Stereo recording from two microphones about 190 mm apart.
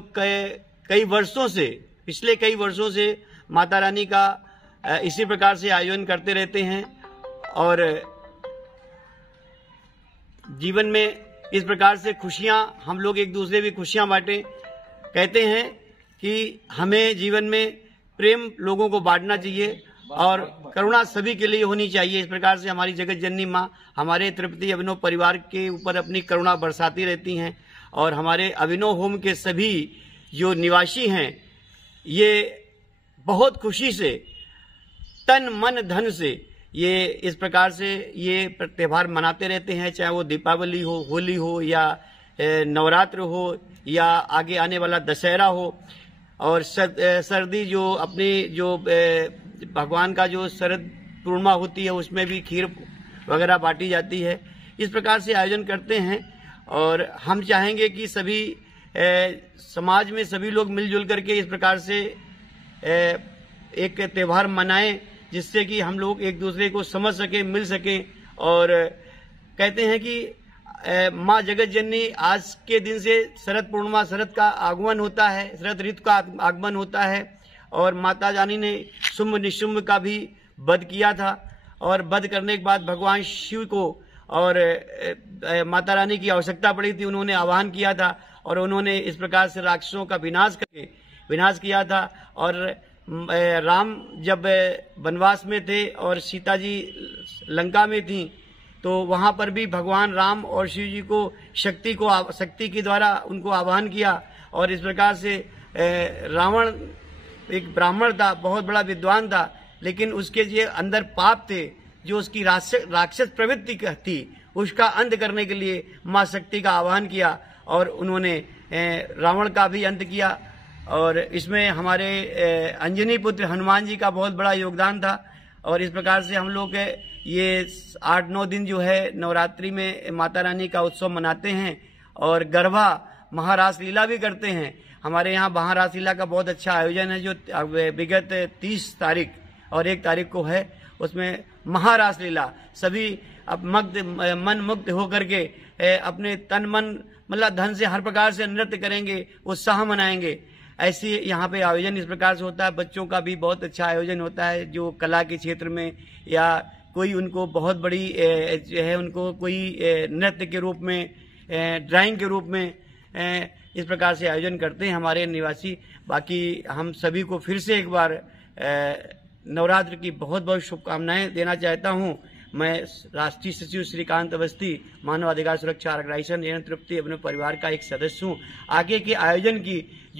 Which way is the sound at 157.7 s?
Centre (ahead or behind).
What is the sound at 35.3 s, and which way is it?
A man's voice, centre (ahead or behind).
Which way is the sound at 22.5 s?
Centre (ahead or behind).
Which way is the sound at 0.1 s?
Centre (ahead or behind).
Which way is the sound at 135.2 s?
Centre (ahead or behind).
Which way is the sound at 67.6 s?
Centre (ahead or behind).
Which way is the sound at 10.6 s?
Centre (ahead or behind).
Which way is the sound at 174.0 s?
5° left (ahead or behind).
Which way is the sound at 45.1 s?
Centre (ahead or behind).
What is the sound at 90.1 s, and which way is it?
A man's voice, centre (ahead or behind).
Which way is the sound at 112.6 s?
Centre (ahead or behind).